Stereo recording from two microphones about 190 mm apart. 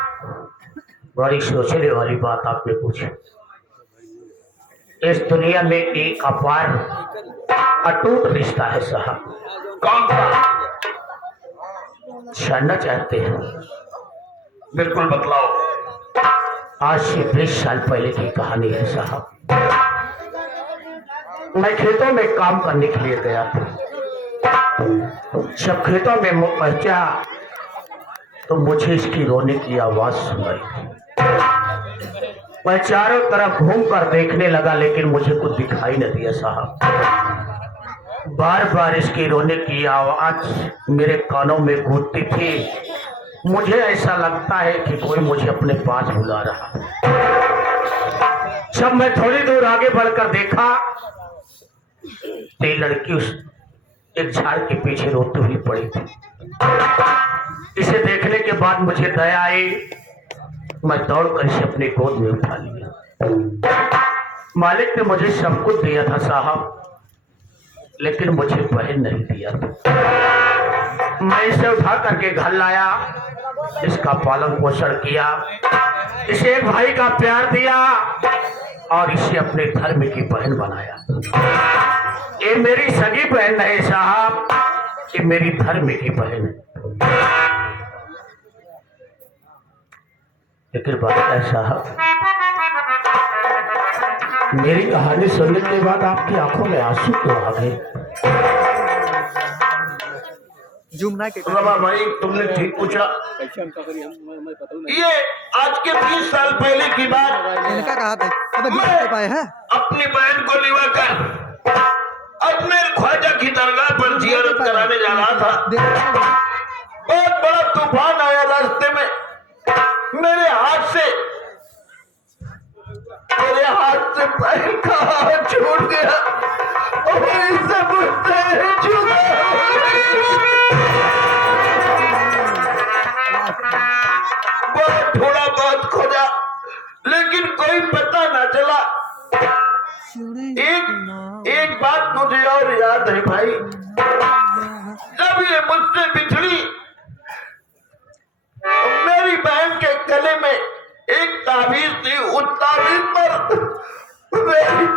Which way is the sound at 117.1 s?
35° right (ahead or behind).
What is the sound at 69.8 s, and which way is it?
Music, centre (ahead or behind).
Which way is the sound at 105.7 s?
40° right (ahead or behind).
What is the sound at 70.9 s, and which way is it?
Speech, centre (ahead or behind).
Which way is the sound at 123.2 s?
35° right (ahead or behind).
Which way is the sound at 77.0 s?
Centre (ahead or behind).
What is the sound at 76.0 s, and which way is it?
Music, 40° left (ahead or behind).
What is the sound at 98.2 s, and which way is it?
Music, 40° right (ahead or behind).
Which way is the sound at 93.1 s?
Centre (ahead or behind).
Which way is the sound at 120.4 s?
35° right (ahead or behind).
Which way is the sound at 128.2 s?
35° right (ahead or behind).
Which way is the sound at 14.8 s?
Centre (ahead or behind).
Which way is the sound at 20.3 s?
35° right (ahead or behind).